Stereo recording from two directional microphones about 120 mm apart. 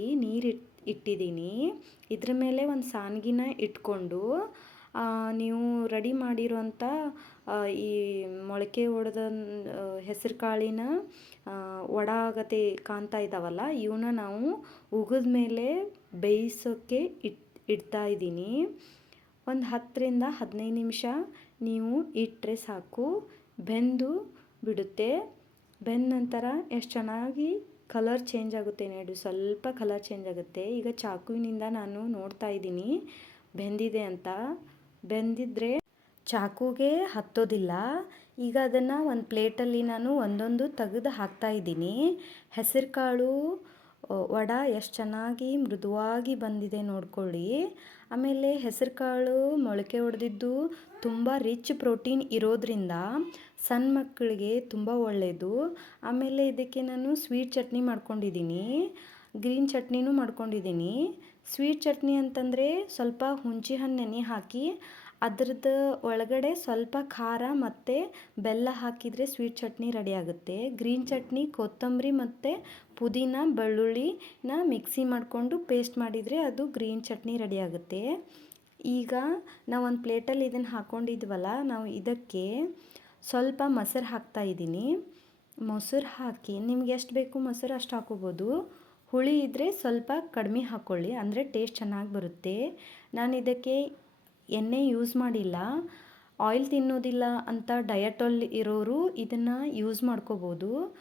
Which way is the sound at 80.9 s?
15° left (ahead or behind).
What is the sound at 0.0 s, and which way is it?
A woman's voice, 15° left (ahead or behind).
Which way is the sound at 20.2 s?
15° left (ahead or behind).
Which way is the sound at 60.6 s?
15° left (ahead or behind).